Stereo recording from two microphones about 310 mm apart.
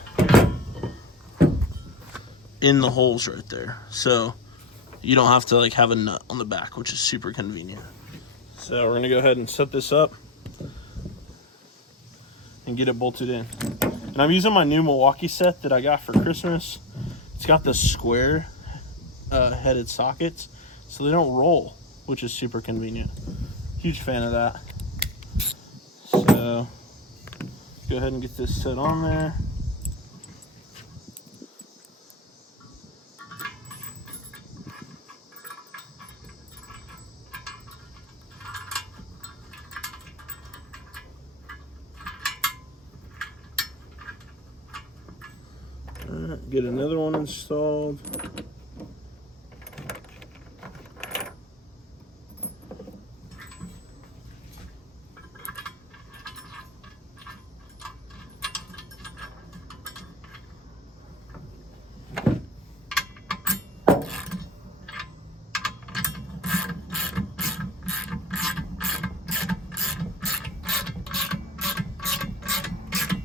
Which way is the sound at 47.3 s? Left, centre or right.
Centre.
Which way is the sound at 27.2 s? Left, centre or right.
Centre.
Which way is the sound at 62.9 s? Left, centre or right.
Centre.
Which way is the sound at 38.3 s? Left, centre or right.
Centre.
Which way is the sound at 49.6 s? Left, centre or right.
Centre.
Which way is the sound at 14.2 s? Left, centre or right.
Centre.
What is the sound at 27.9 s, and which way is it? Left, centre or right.
Speech, left.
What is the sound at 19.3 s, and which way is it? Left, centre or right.
Speech, left.